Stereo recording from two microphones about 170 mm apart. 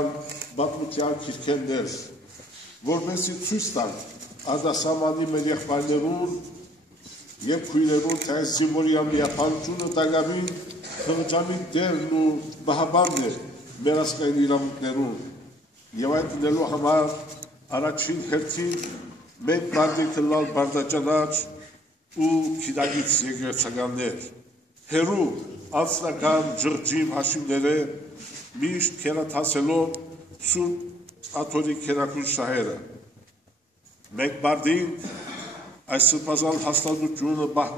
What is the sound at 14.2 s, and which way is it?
A man's voice, 30° left (ahead or behind).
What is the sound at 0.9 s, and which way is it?
A man's voice, 30° left (ahead or behind).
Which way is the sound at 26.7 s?
5° left (ahead or behind).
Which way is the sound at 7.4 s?
25° left (ahead or behind).